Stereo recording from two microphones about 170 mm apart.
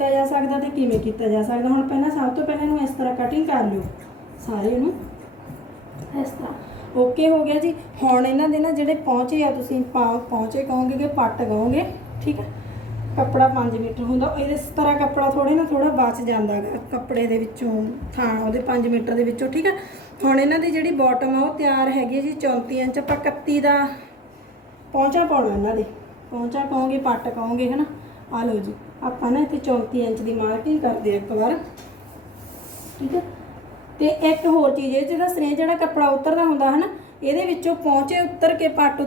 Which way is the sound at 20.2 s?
80° right.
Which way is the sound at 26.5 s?
40° right (ahead or behind).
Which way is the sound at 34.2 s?
40° right (ahead or behind).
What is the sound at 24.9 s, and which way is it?
A woman's voice, 55° right (ahead or behind).